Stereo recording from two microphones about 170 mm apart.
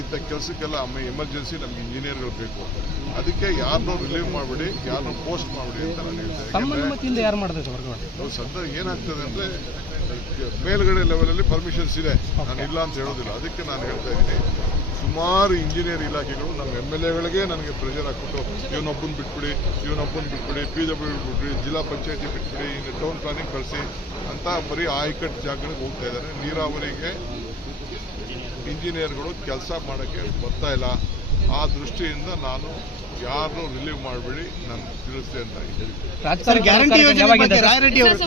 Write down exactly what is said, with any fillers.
ಇಂಥ ಕೆಲಸಕ್ಕೆಲ್ಲ ಆಮೇಲೆ ಎಮರ್ಜೆನ್ಸಿ ನಮ್ಗೆ ಇಂಜಿನಿಯರ್ಗಳು ಬೇಕು, ಅದಕ್ಕೆ ಯಾರನ್ನೂ ರಿಲೀವ್ ಮಾಡಿಬಿಡಿ, ಯಾರನ್ನೂ ಪೋಸ್ಟ್ ಮಾಡಿಬಿಡಿ ಅಂತ ನಾನು ಹೇಳ್ತೇನೆ. ಯಾರು ಮಾಡಿದೆ ಸದ್ಯ ಏನಾಗ್ತದೆ ಅಂದರೆ ಮೇಲ್ಗಡೆ ಲೆವೆಲಲ್ಲಿ ಪರ್ಮಿಷನ್ಸ್ ಇದೆ, ನಾನು ಇಲ್ಲ ಅಂತ ಹೇಳೋದಿಲ್ಲ. ಅದಕ್ಕೆ ನಾನು ಹೇಳ್ತಾ ಇದ್ದೀನಿ, ಸುಮಾರು ಇಂಜಿನಿಯರ್ ಇಲಾಖೆಗಳು ನಮ್ಮ ಎಮ್ ಎಲ್ ಎಗಳಿಗೆ ನನಗೆ ಪ್ರೆಷರ್ ಹಾಕ್ಬಿಟ್ಟು ಇವನೊಬ್ಬನ ಬಿಟ್ಬಿಡಿ, ಇವನೊಬ್ಬನ ಬಿಟ್ಬಿಡಿ, ಪಿ ಡಬ್ಲ್ಯೂ ಬಿಟ್ಬಿಡಿ, ಜಿಲ್ಲಾ ಪಂಚಾಯತಿ ಬಿಟ್ಬಿಡಿ, ಇನ್ನು ಟೌನ್ ಪ್ಲಾನಿಂಗ್ ಕಳಿಸಿ ಅಂತ ಬರೀ ಆಯ್ಕಟ್ಟು ಜಾಗಗಳಿಗೆ ಹೋಗ್ತಾ ಇದ್ದಾರೆ. ನೀರಾವರಿಗೆ ಇಂಜಿನಿಯರ್ಗಳು ಕೆಲಸ ಮಾಡೋಕ್ಕೆ ಬರ್ತಾ ಇಲ್ಲ. ಆ ದೃಷ್ಟಿಯಿಂದ ನಾನು ಯಾರನ್ನೂ ರಿಲೀವ್ ಮಾಡಬೇಡಿ, ನಾನು ತಿಳಿಸ್ತೆ ಅಂತ ಹೇಳಿ.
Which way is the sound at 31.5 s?
15° left (ahead or behind).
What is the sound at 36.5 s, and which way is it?
Speech, 40° left (ahead or behind).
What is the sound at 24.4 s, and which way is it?
Speech, 20° left (ahead or behind).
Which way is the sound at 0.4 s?
20° left (ahead or behind).